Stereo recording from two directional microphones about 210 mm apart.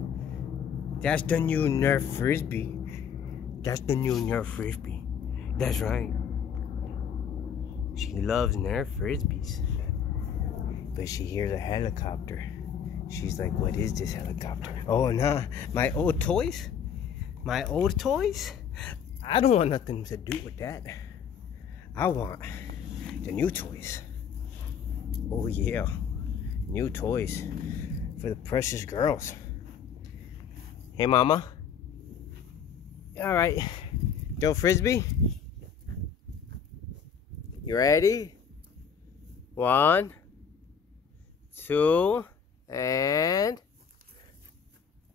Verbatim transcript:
That's the new Nerf Frisbee. That's the new Nerf Frisbee. That's right. She loves Nerf Frisbees. But she hears a helicopter. She's like, what is this helicopter? Oh, nah. My old toys? My old toys? I don't want nothing to do with that. I want the new toys. Oh, yeah. New toys for the precious girls. Hey, Mama. All right. Joe Frisbee. You ready? One, two, and...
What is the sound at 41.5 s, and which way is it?
Speech, 10° left (ahead or behind).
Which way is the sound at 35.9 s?
50° right (ahead or behind).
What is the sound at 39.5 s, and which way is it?
Speech, 10° left (ahead or behind).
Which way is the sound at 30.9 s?
20° left (ahead or behind).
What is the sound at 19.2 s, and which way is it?
Speech, 25° left (ahead or behind).